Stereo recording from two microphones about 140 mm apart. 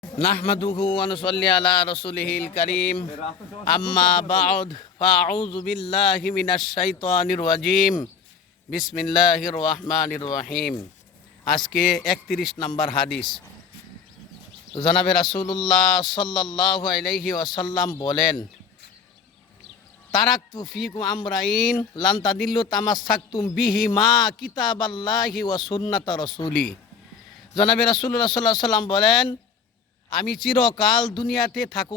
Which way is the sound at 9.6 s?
30° left (ahead or behind).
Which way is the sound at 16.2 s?
30° left (ahead or behind).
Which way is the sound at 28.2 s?
30° left (ahead or behind).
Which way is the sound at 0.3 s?
40° left (ahead or behind).